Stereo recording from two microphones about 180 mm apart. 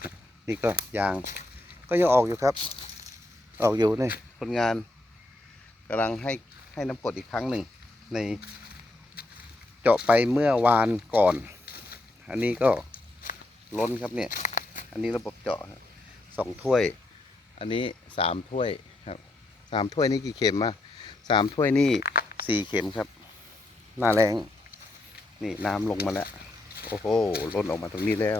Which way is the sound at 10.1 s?
10° right (ahead or behind).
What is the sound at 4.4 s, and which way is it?
Speech, centre (ahead or behind).